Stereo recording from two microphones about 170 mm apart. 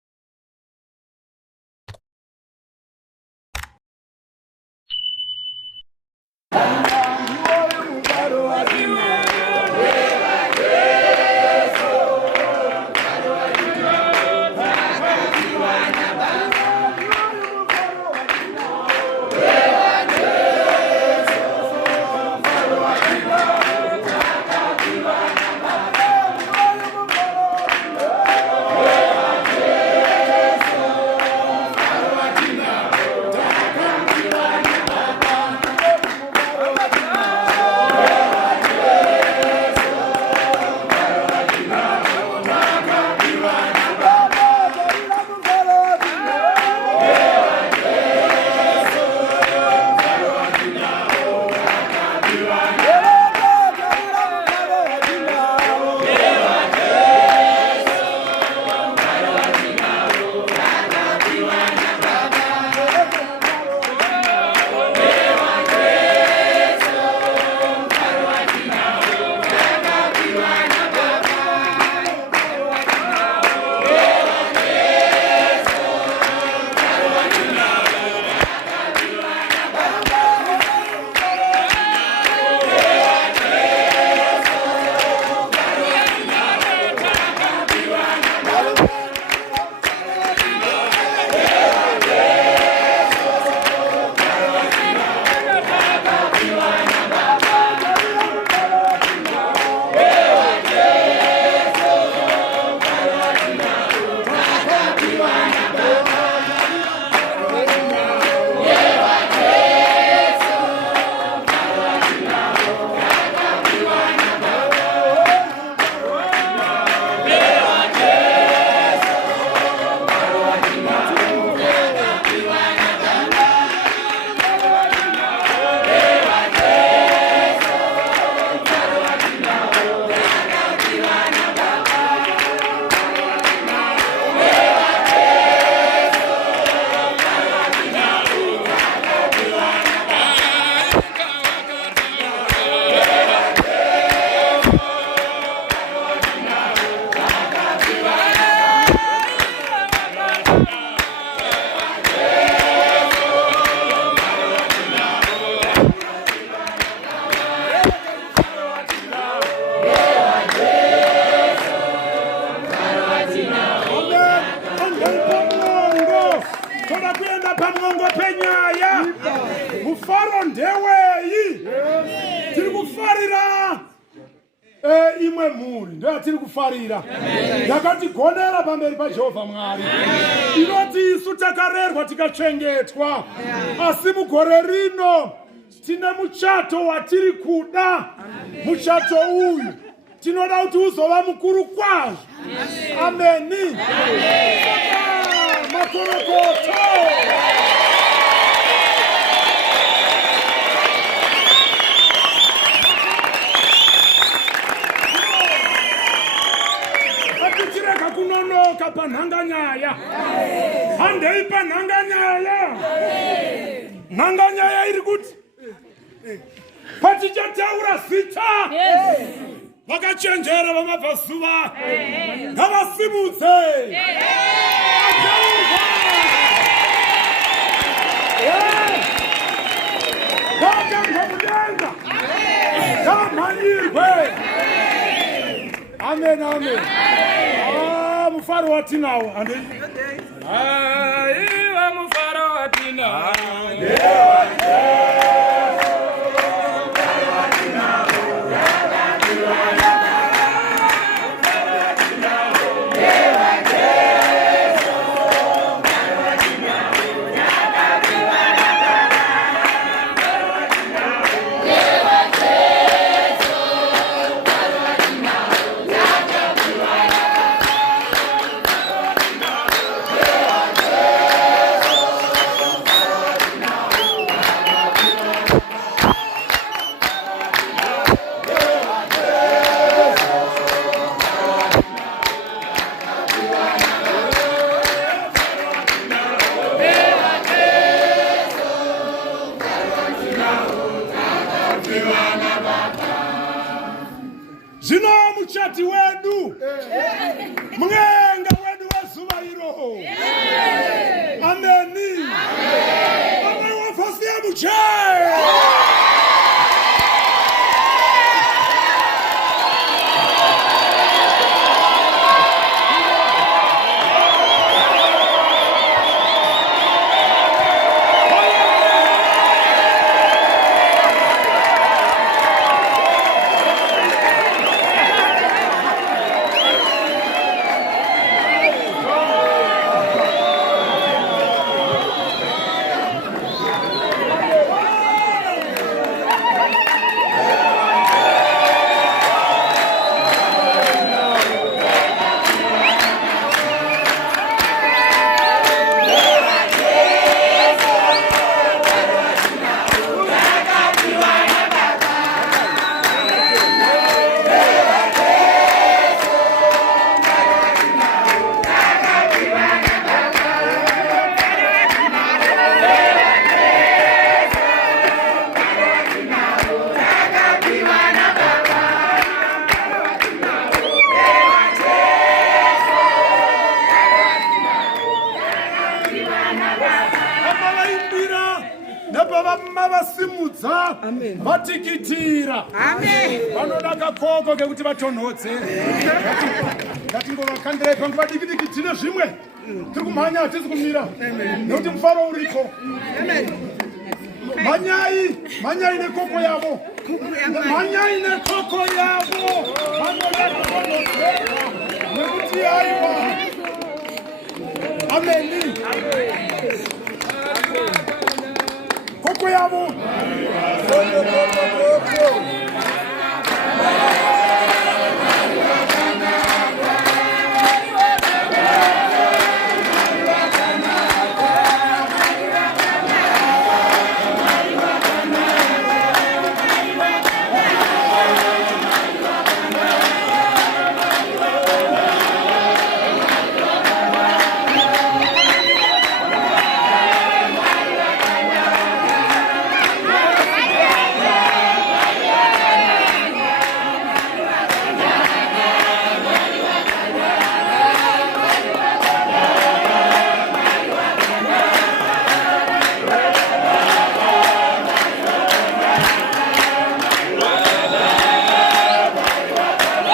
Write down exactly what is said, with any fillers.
Mufaro ndeweyi tiri kufarira eh imwe muri ndio tiri kufarira yakatigonera pamberi pa Jehova Mwari inoti isu takarerwa tikachengetwa asi mugore rino tine muchato watiri kuda muchato uyu tinoda kuti uzova mukuru kwazvo ameni makorokoto kunonoka panhanganyaya handei panhanganyaya nhanganyaya iri kuti patichataura zita vakachenjera vamabvazuva ngavasimudze ngavatanzwa mudenga ngavamhanyirwe amen amen mufaro watinawo ande Zino muchati wedu mwenga wedu wasuba iroho ameni ameni wafasi ya muche Mabasimuza vatikitira vanoda koko kekuti vatonhodze ngatingovakandira pangu vadikidikitire zvimwe tiri kumhanya hatisi kumira nekuti mufaro uripo manyai manyai nekoko yavo manyai nekoko yavo vanoda kutonhodzera nekuti aiwa ameni koko yavo koko koko koko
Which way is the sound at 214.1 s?
50° left (ahead or behind).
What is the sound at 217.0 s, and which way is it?
A man's voice, 10° right (ahead or behind).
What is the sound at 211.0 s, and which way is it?
A man's voice, 60° left (ahead or behind).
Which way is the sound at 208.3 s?
85° left.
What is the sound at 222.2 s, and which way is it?
A man's voice, 45° left (ahead or behind).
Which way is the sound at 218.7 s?
40° right (ahead or behind).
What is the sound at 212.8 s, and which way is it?
Speech, 30° left (ahead or behind).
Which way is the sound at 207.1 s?
60° left (ahead or behind).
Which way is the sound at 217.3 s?
20° right (ahead or behind).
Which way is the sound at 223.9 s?
55° left (ahead or behind).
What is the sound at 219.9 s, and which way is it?
A man's voice, 60° left (ahead or behind).